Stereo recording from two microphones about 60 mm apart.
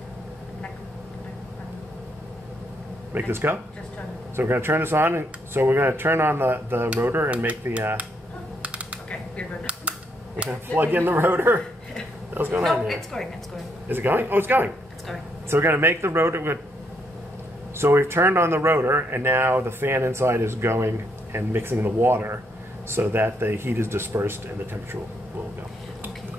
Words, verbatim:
Make this go? Just turn it. So we're going to turn this on. And so we're going to turn on the, the rotor and make the... Uh, okay, you're good. We're going to plug in the rotor. What's going no, on here? it's going, it's going. Is it going? Oh, it's going. It's going. So we're going to make the rotor... We're gonna, so we've turned on the rotor, and now the fan inside is going and mixing the water so that the heat is dispersed and the temperature will go.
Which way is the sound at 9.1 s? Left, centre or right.
Centre.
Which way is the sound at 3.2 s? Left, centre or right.
Right.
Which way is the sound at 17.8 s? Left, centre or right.
Right.